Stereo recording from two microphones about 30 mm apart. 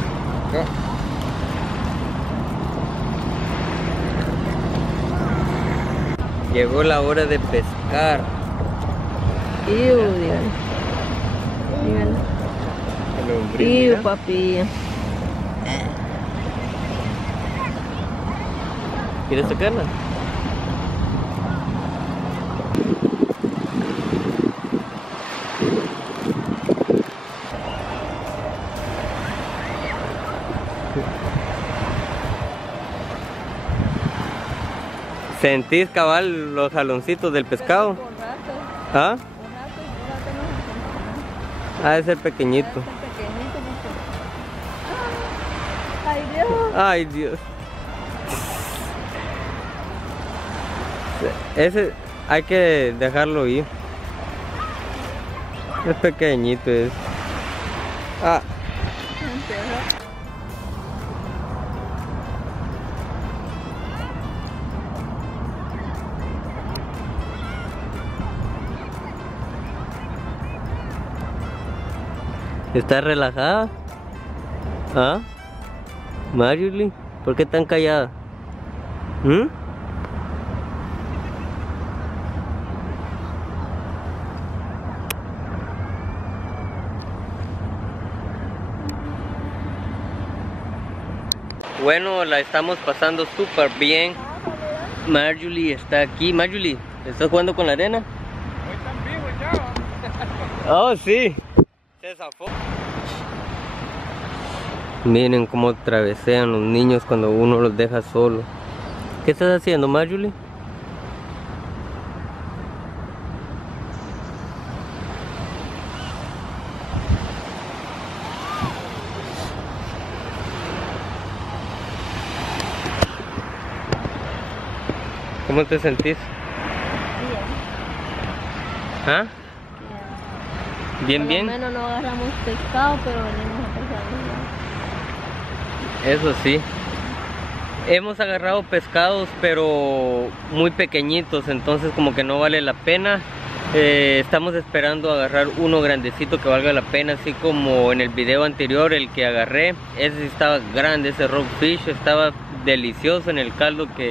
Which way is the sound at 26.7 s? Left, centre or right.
Centre.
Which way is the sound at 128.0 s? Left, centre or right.
Left.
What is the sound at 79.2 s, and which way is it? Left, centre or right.
Speech, centre.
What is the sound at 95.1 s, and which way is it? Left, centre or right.
Speech, left.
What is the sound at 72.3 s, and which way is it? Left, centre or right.
Speech, centre.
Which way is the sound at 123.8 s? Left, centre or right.
Left.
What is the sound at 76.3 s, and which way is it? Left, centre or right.
Speech, centre.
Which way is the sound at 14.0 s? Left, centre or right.
Left.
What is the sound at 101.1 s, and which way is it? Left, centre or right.
Speech, left.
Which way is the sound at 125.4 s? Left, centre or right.
Centre.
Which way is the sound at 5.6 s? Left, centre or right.
Centre.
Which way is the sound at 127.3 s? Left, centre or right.
Left.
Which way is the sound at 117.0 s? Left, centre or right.
Right.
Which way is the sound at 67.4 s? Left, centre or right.
Centre.